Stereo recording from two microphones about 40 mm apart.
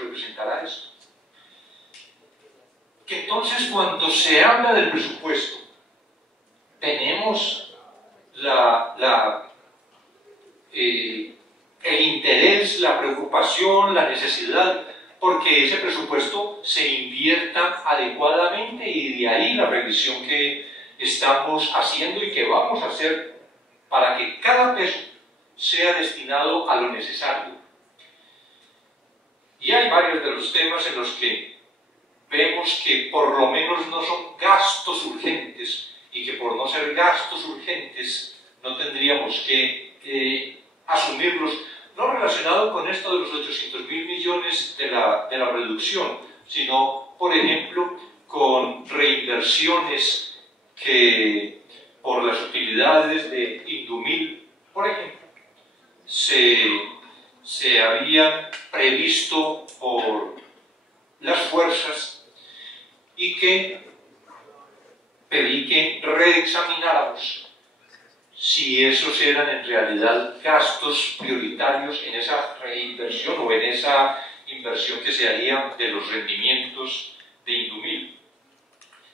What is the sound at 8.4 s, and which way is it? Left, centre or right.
Speech, centre.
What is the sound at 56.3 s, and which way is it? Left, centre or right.
A man's voice, centre.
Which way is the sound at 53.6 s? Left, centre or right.
Centre.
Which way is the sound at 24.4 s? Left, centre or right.
Centre.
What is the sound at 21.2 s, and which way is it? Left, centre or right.
Speech, centre.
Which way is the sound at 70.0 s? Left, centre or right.
Centre.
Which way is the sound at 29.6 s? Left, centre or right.
Centre.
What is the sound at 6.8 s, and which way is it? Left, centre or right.
Speech, centre.